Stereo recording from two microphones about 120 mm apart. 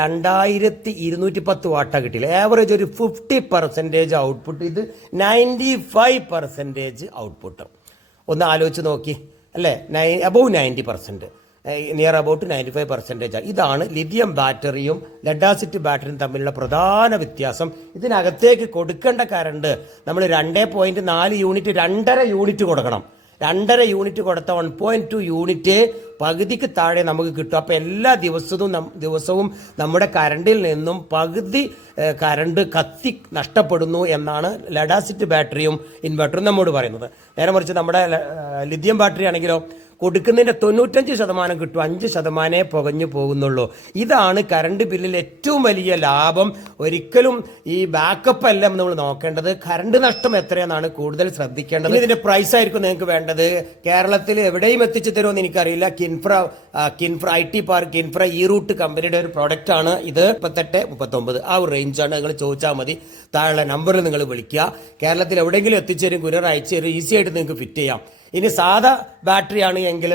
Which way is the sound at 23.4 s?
30° right (ahead or behind).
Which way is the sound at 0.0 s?
25° right (ahead or behind).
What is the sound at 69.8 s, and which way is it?
A man's voice, 25° right (ahead or behind).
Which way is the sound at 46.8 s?
30° right (ahead or behind).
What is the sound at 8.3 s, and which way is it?
A man's voice, 25° right (ahead or behind).